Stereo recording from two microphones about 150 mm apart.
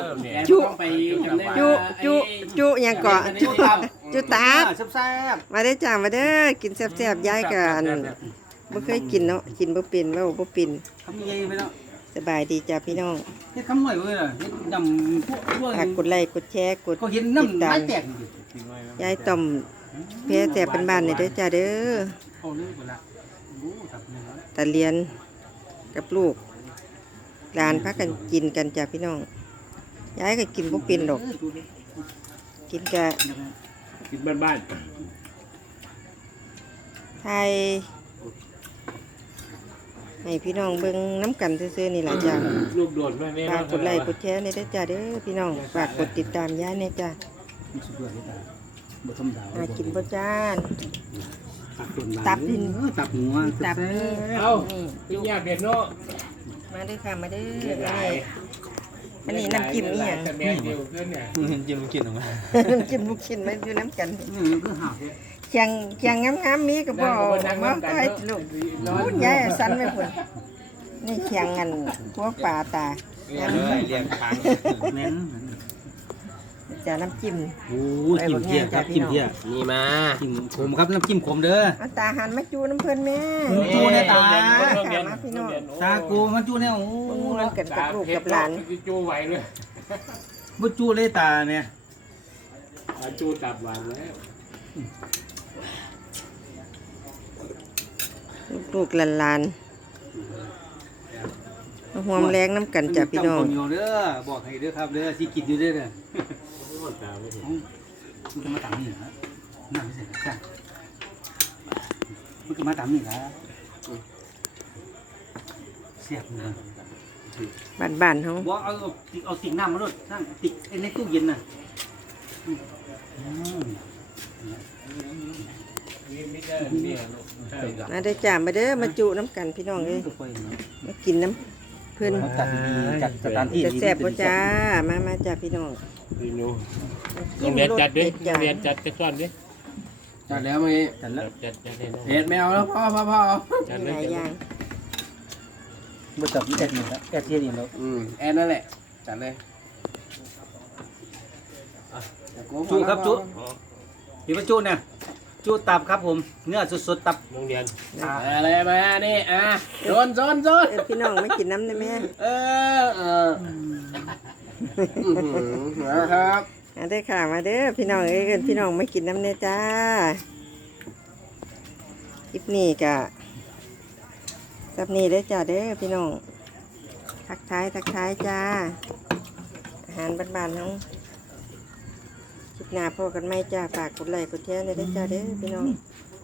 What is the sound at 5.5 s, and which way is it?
Speech, centre (ahead or behind).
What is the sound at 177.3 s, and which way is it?
Speech, 5° left (ahead or behind).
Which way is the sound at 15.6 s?
5° left (ahead or behind).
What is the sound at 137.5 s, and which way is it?
Speech, 60° left (ahead or behind).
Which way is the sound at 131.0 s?
15° left (ahead or behind).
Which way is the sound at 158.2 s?
35° right (ahead or behind).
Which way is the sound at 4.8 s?
25° right (ahead or behind).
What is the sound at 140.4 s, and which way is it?
Speech, 30° right (ahead or behind).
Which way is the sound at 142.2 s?
30° right (ahead or behind).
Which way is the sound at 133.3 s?
5° left (ahead or behind).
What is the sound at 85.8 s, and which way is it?
Speech, 55° left (ahead or behind).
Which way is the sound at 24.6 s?
Centre (ahead or behind).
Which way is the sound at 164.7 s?
20° left (ahead or behind).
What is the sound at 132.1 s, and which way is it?
Speech, 90° left.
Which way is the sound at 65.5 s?
5° left (ahead or behind).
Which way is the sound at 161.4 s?
15° left (ahead or behind).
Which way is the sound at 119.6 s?
10° left (ahead or behind).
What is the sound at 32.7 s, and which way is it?
Speech, 5° left (ahead or behind).